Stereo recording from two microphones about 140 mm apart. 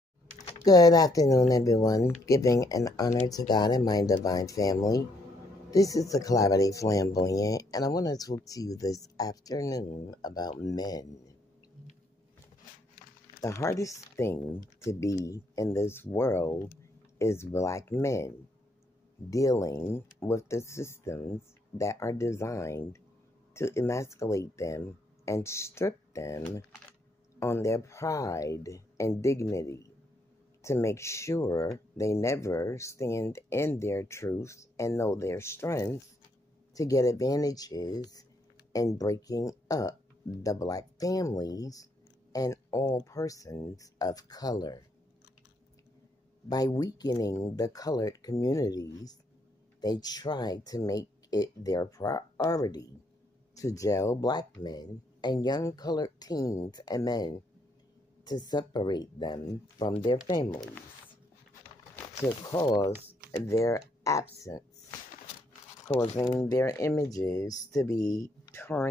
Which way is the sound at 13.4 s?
20° left (ahead or behind).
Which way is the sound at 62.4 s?
30° left (ahead or behind).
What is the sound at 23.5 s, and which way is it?
Speech, 20° left (ahead or behind).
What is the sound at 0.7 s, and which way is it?
Speech, 25° left (ahead or behind).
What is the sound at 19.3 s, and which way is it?
Speech, 25° left (ahead or behind).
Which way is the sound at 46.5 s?
25° left (ahead or behind).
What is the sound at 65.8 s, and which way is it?
Speech, 20° left (ahead or behind).